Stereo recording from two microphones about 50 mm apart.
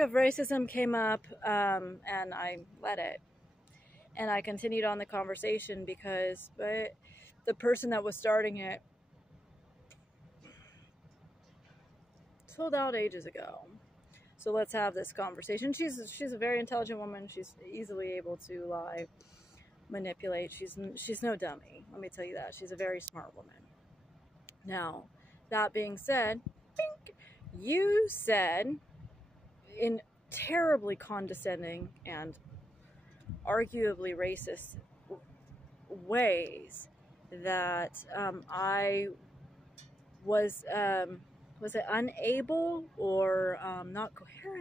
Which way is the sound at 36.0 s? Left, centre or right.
Left.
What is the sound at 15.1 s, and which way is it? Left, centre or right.
Speech, left.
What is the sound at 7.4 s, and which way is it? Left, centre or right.
Speech, left.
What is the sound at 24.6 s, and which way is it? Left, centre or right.
A woman's voice, left.